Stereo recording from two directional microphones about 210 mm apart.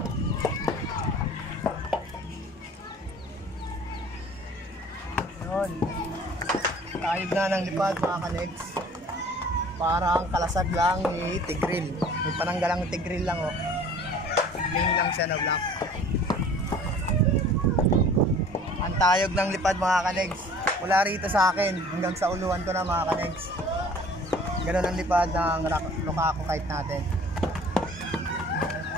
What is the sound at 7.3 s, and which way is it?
Speech, 10° right (ahead or behind).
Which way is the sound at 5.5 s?
5° left (ahead or behind).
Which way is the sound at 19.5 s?
Centre (ahead or behind).